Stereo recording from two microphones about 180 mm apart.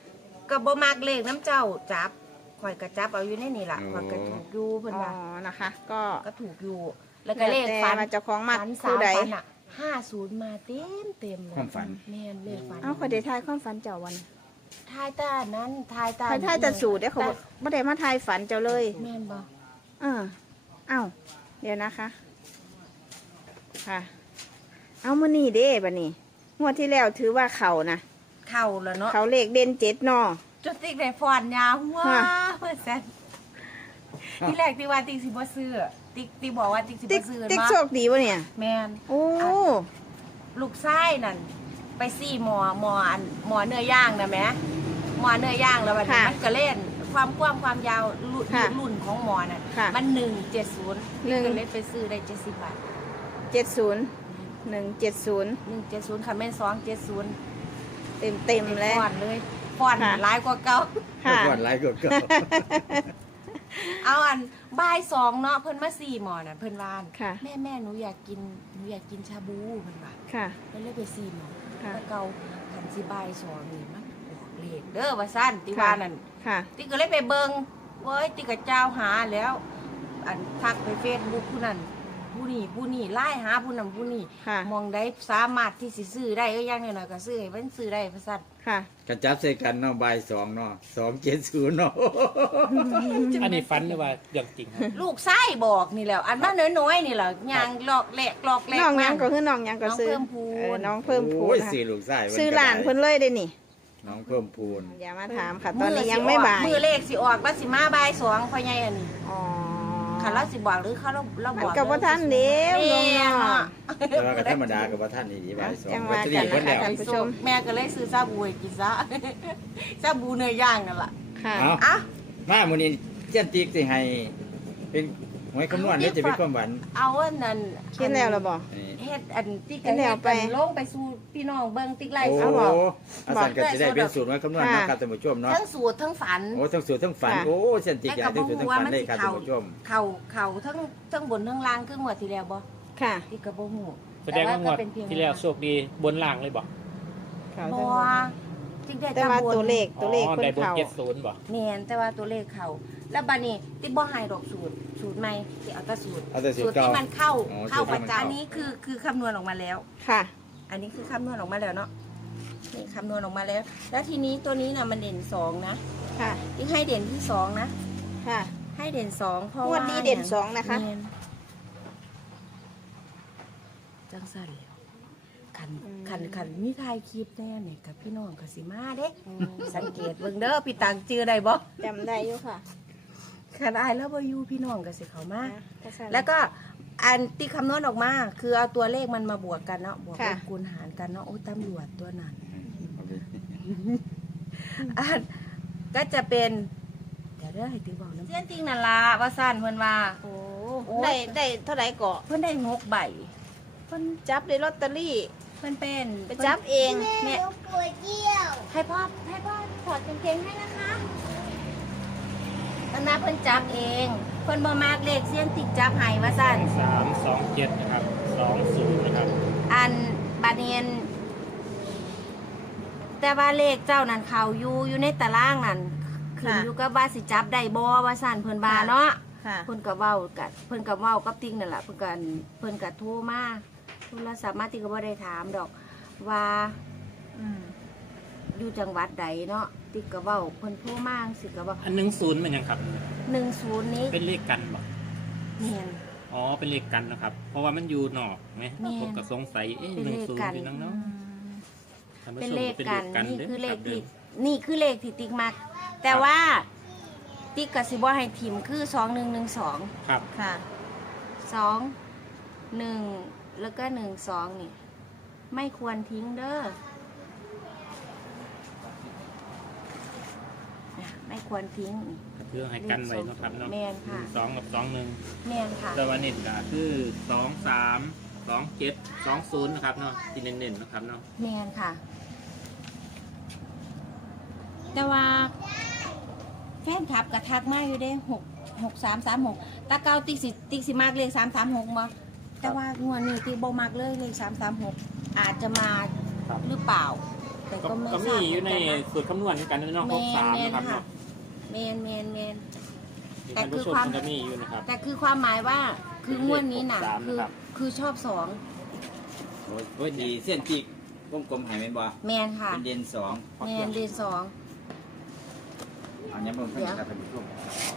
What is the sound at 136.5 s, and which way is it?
Speech, 55° left (ahead or behind).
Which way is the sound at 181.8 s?
Centre (ahead or behind).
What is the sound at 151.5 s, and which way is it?
A woman's voice, 10° left (ahead or behind).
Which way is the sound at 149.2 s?
Centre (ahead or behind).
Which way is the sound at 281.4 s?
15° left (ahead or behind).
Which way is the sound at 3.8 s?
60° left (ahead or behind).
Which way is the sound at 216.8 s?
45° right (ahead or behind).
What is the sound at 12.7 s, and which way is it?
A woman's voice, 5° left (ahead or behind).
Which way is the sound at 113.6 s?
5° left (ahead or behind).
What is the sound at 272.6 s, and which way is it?
Speech, 45° right (ahead or behind).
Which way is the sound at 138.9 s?
50° left (ahead or behind).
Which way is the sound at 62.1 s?
5° left (ahead or behind).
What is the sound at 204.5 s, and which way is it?
A woman's voice, 5° right (ahead or behind).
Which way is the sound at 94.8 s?
Centre (ahead or behind).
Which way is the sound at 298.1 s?
25° right (ahead or behind).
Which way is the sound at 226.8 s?
5° left (ahead or behind).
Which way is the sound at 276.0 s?
55° right (ahead or behind).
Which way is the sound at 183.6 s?
15° left (ahead or behind).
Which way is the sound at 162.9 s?
20° left (ahead or behind).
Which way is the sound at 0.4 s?
5° left (ahead or behind).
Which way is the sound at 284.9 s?
30° left (ahead or behind).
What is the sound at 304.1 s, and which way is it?
Speech, 35° right (ahead or behind).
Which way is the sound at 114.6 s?
50° left (ahead or behind).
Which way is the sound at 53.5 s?
5° left (ahead or behind).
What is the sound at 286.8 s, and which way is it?
A woman's voice, 35° left (ahead or behind).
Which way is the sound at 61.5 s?
55° left (ahead or behind).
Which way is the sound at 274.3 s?
50° right (ahead or behind).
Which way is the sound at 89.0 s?
60° left (ahead or behind).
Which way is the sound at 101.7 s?
55° left (ahead or behind).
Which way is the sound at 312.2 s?
20° left (ahead or behind).